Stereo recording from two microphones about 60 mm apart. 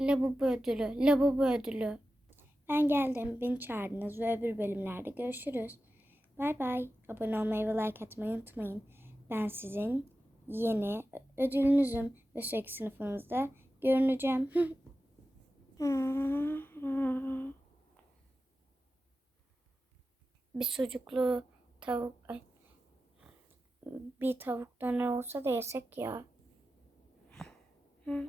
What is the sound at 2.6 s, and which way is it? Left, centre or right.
A woman's voice, right.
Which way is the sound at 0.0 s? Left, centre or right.
Centre.